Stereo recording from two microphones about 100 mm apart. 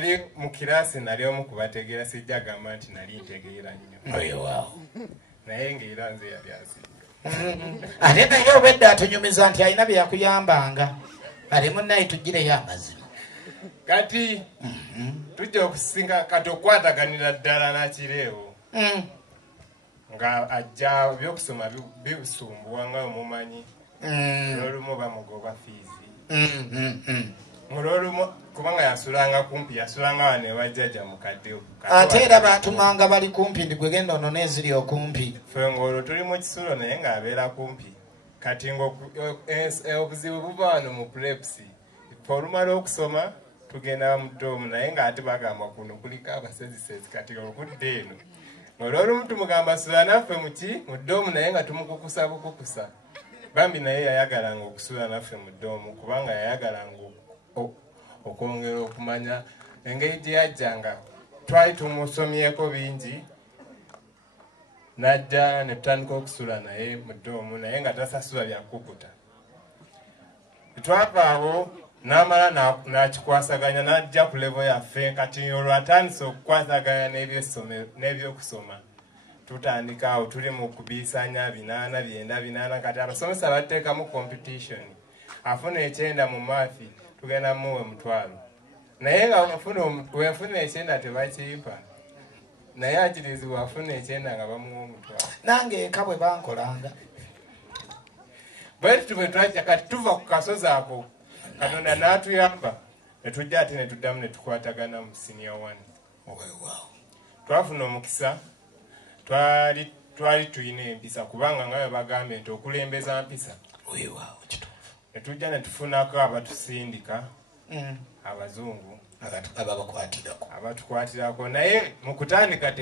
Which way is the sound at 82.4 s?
45° right (ahead or behind).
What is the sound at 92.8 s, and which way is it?
Speech, 40° right (ahead or behind).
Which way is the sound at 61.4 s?
40° right (ahead or behind).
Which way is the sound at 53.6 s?
45° right (ahead or behind).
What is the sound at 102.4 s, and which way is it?
A man's voice, 45° right (ahead or behind).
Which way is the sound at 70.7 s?
45° right (ahead or behind).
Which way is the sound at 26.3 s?
45° right (ahead or behind).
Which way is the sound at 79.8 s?
45° right (ahead or behind).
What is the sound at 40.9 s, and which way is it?
A man's voice, 45° right (ahead or behind).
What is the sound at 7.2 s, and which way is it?
A man's voice, 45° right (ahead or behind).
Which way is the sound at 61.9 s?
40° right (ahead or behind).